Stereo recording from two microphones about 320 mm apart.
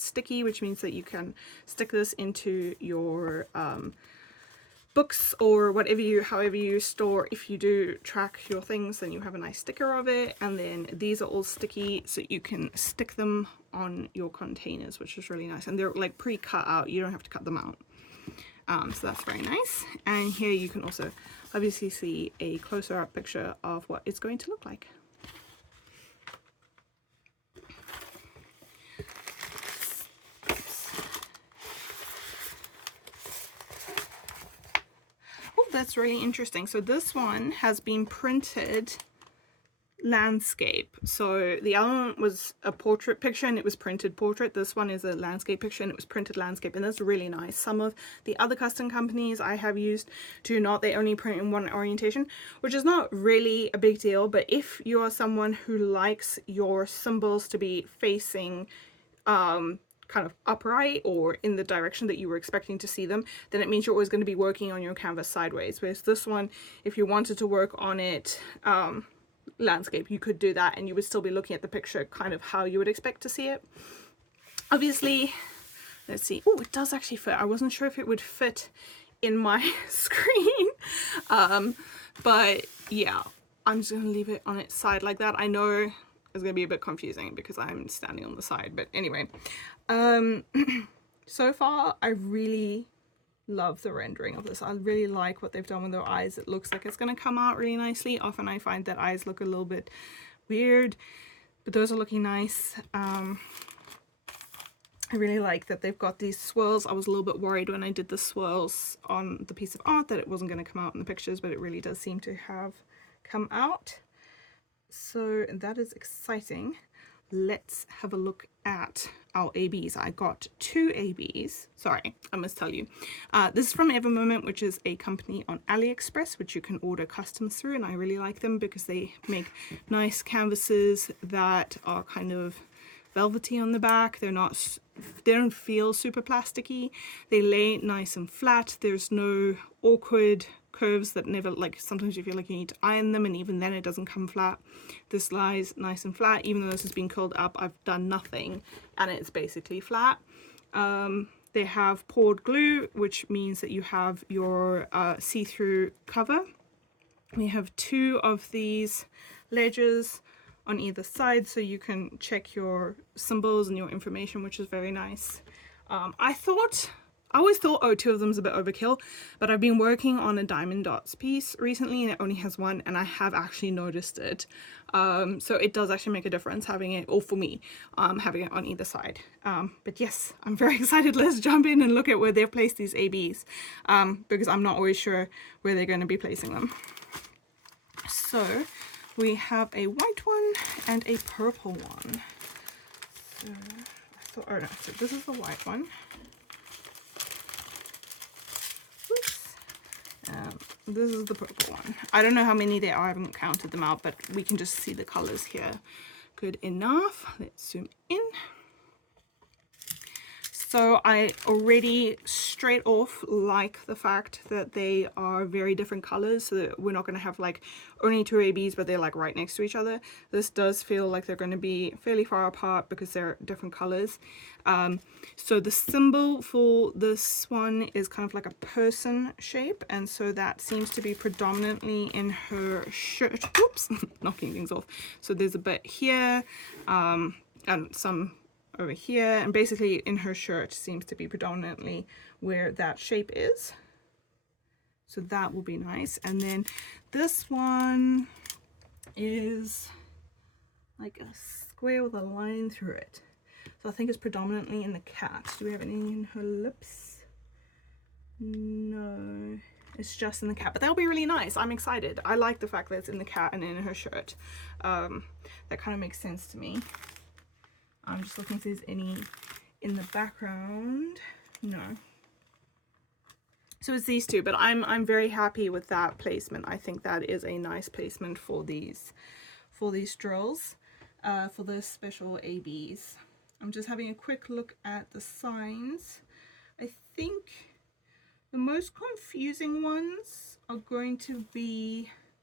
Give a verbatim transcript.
sticky, which means that you can stick this into your um, books or whatever you, however you store. If you do track your things, then you have a nice sticker of it. And then these are all sticky, so you can stick them on your containers, which is really nice. And they're like pre-cut out, you don't have to cut them out. Um, so that's very nice. And here you can also obviously see a closer up picture of what it's going to look like. Oh, that's really interesting. So this one has been printed landscape. So the other one was a portrait picture and it was printed portrait. This one is a landscape picture and it was printed landscape, and that's really nice. Some of the other custom companies I have used do not, they only print in one orientation, which is not really a big deal. But if you are someone who likes your symbols to be facing um kind of upright or in the direction that you were expecting to see them, then it means you're always going to be working on your canvas sideways. Whereas this one, if you wanted to work on it um landscape, you could do that and you would still be looking at the picture kind of how you would expect to see it. Obviously, let's see. Oh, it does actually fit. I wasn't sure if it would fit in my screen, um but yeah, I'm just gonna leave it on its side like that. I know it's gonna be a bit confusing because I'm standing on the side, but anyway, um so far I really love the rendering of this. I really like what they've done with their eyes. It looks like it's going to come out really nicely. Often I find that eyes look a little bit weird, but those are looking nice. um I really like that they've got these swirls. I was a little bit worried when I did the swirls on the piece of art that it wasn't going to come out in the pictures, but it really does seem to have come out, so that is exciting. Let's have a look at our A Bs. I got two A Bs. Sorry, I must tell you. Uh, this is from Evermoment, which is a company on AliExpress, which you can order customs through, and I really like them because they make nice canvases that are kind of velvety on the back. They're not, they don't feel super plasticky. They lay nice and flat. There's no awkward curves that never, like sometimes you feel like you need to iron them and even then it doesn't come flat. This lies nice and flat. Even though this has been curled up, I've done nothing and it's basically flat. Um, they have poured glue, which means that you have your uh, see-through cover. We have two of these ledges on either side so you can check your symbols and your information, which is very nice. Um, I thought I always thought, oh, two of them is a bit overkill, but I've been working on a diamond dots piece recently and it only has one, and I have actually noticed it. Um, so it does actually make a difference having it, or for me, um, having it on either side. Um, but yes, I'm very excited. Let's jump in and look at where they've placed these A Bs, um, because I'm not always sure where they're going to be placing them. So we have a white one and a purple one. So I thought, oh no, so this is the white one. Um, this is the purple one. I don't know how many there are, I haven't counted them out, but we can just see the colors here good enough. Let's zoom in. So I already straight off like the fact that they are very different colors, so that we're not going to have like only two A Bs but they're like right next to each other. This does feel like they're going to be fairly far apart because they're different colors. Um, so the symbol for this one is kind of like a person shape, and so that seems to be predominantly in her shirt. Oops, knocking things off. So there's a bit here um, and some over here, and basically in her shirt seems to be predominantly where that shape is. So that will be nice. And then this one is like a square with a line through it. So I think it's predominantly in the cat. Do we have any in her lips? No, it's just in the cat, but that'll be really nice. I'm excited. I like the fact that it's in the cat and in her shirt. Um, that kind of makes sense to me. I'm just looking if there's any in the background. No. So it's these two, but I'm I'm very happy with that placement. I think that is a nice placement for these for these drills, uh, for the special A Bs. I'm just having a quick look at the signs. I think the most confusing ones are going to be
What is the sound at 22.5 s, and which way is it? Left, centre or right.
Speech, left.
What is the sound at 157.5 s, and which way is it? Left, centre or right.
Speech, left.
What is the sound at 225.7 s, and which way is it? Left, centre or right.
Speech, left.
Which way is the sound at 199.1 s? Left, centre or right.
Left.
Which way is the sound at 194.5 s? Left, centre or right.
Left.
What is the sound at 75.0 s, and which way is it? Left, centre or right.
Speech, left.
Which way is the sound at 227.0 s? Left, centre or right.
Left.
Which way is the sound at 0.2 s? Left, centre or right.
Left.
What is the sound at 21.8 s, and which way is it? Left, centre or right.
Speech, left.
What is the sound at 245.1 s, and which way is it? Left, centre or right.
Speech, left.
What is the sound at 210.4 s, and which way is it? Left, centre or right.
Speech, left.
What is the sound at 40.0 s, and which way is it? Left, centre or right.
Speech, left.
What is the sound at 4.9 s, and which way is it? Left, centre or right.
Speech, left.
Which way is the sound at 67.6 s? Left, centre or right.
Left.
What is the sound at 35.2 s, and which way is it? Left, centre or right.
A woman's voice, left.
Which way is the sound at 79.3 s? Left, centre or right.
Left.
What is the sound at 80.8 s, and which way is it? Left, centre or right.
Speech, left.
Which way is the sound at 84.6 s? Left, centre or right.
Left.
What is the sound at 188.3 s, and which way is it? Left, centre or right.
Speech, left.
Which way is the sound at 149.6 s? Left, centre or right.
Left.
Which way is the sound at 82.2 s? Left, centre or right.
Left.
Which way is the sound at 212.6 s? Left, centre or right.
Left.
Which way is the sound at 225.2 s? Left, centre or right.
Left.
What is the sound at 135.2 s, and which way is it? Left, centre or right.
Speech, left.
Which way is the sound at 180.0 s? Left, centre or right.
Left.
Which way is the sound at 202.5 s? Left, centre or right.
Left.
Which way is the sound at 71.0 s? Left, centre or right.
Left.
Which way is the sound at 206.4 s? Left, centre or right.
Left.